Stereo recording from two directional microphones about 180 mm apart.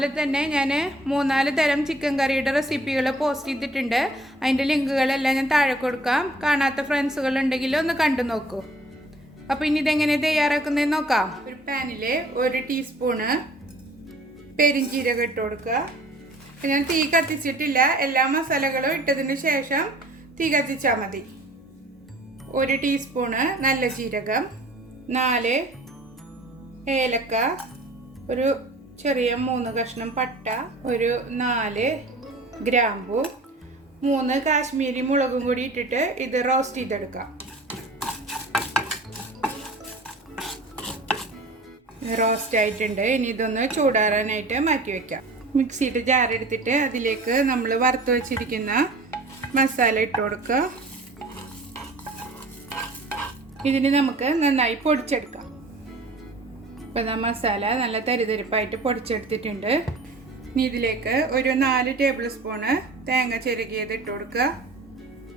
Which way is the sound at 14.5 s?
50° right (ahead or behind).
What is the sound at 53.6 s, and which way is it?
A woman's voice, 35° right (ahead or behind).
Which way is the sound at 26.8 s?
40° right (ahead or behind).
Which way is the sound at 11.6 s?
55° right (ahead or behind).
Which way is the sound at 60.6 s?
60° right (ahead or behind).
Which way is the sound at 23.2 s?
45° right (ahead or behind).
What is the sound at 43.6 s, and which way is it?
A woman's voice, 40° right (ahead or behind).